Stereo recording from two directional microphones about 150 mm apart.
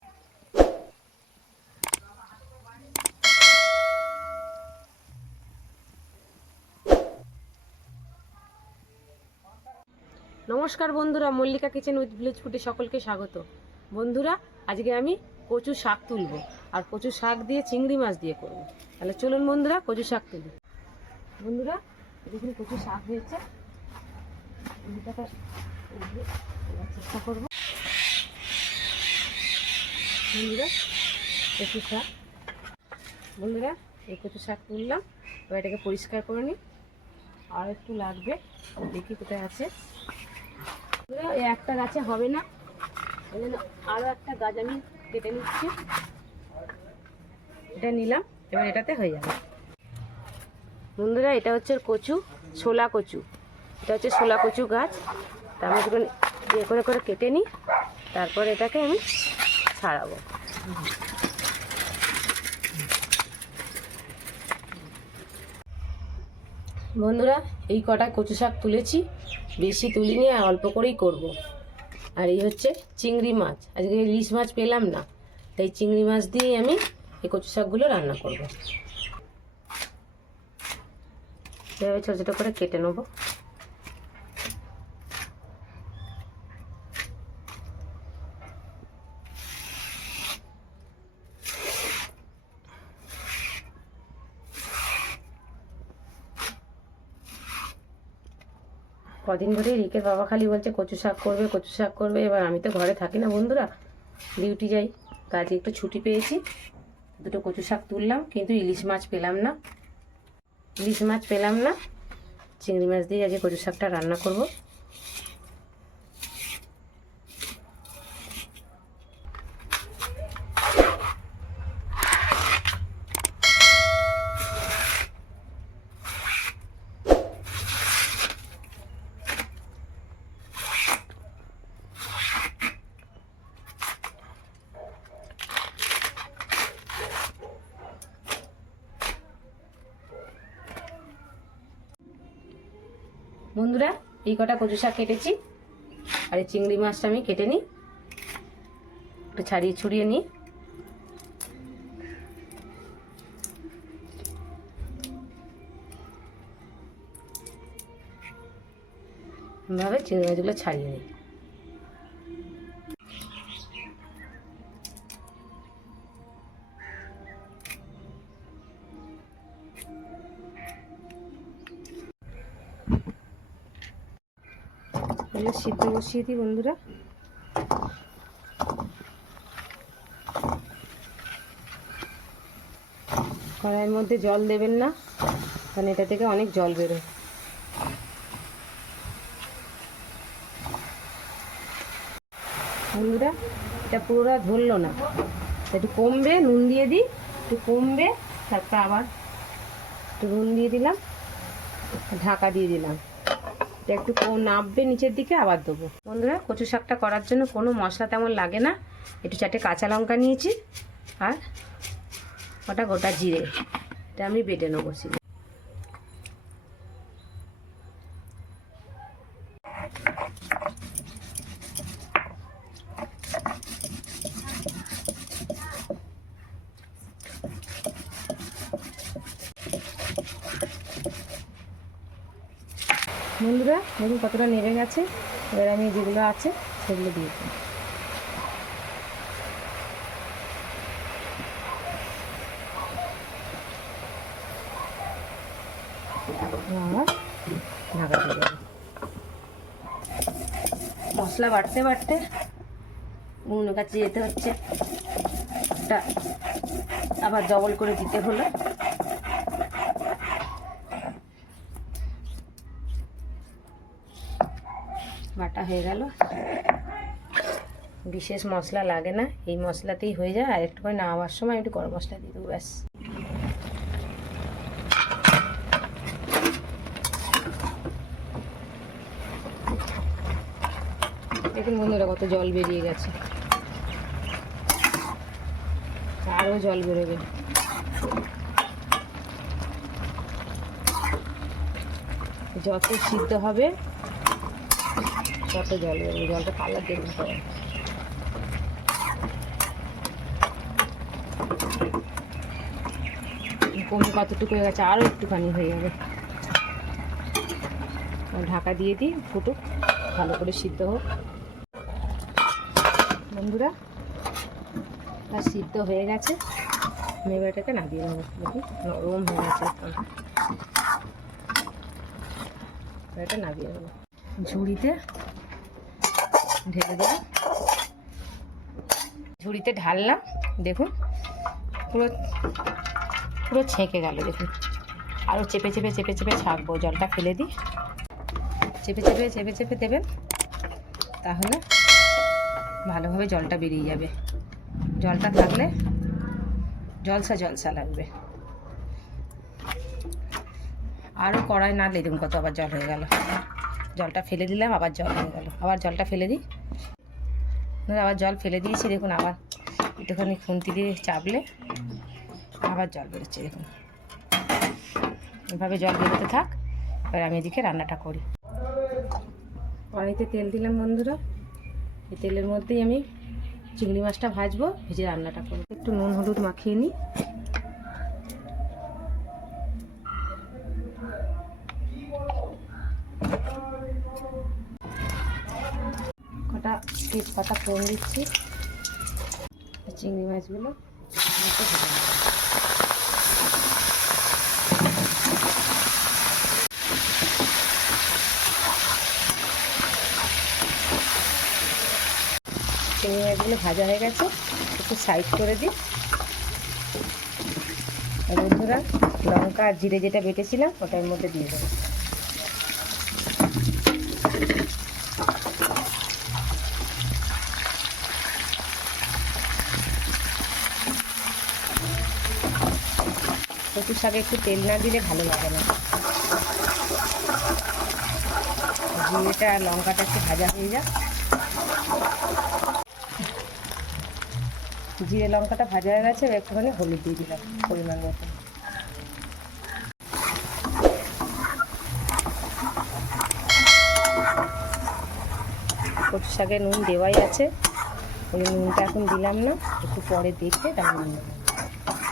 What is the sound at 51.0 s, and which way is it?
Speech, 10° left (ahead or behind).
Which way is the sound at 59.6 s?
10° left (ahead or behind).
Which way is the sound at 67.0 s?
30° right (ahead or behind).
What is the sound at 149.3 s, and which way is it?
A woman's voice, 5° left (ahead or behind).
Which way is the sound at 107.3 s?
20° right (ahead or behind).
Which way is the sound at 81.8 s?
15° left (ahead or behind).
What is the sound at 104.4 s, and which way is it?
Speech, 15° right (ahead or behind).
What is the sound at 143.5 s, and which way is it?
Speech, 45° right (ahead or behind).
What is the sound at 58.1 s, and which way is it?
Speech, centre (ahead or behind).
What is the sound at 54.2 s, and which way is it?
Speech, 5° left (ahead or behind).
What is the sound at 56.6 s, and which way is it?
Speech, 15° left (ahead or behind).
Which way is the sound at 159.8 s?
5° right (ahead or behind).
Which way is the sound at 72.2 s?
35° right (ahead or behind).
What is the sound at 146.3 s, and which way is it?
Speech, 25° right (ahead or behind).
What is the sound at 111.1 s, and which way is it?
Speech, centre (ahead or behind).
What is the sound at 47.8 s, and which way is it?
Speech, 80° left.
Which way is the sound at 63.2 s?
20° left (ahead or behind).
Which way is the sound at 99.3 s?
15° right (ahead or behind).